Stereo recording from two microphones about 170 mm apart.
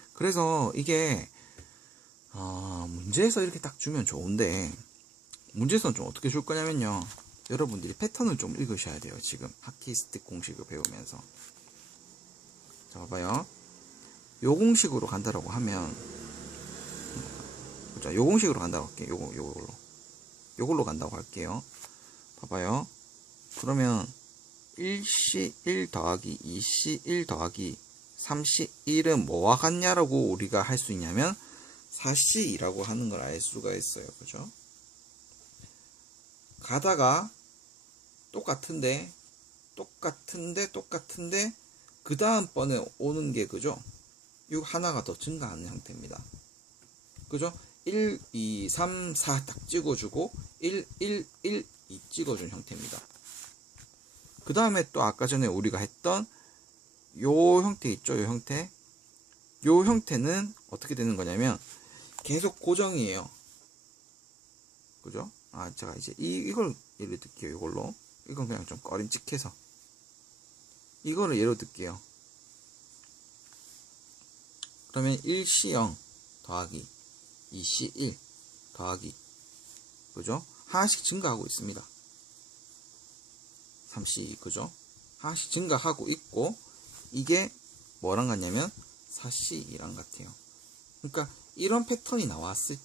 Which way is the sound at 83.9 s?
20° left (ahead or behind).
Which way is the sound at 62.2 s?
40° left (ahead or behind).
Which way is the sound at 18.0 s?
10° left (ahead or behind).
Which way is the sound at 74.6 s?
25° left (ahead or behind).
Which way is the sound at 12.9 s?
20° left (ahead or behind).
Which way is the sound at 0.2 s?
10° left (ahead or behind).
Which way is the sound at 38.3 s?
35° left (ahead or behind).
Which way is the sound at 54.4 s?
25° left (ahead or behind).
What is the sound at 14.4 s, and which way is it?
Speech, 15° left (ahead or behind).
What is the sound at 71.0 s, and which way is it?
Speech, 20° left (ahead or behind).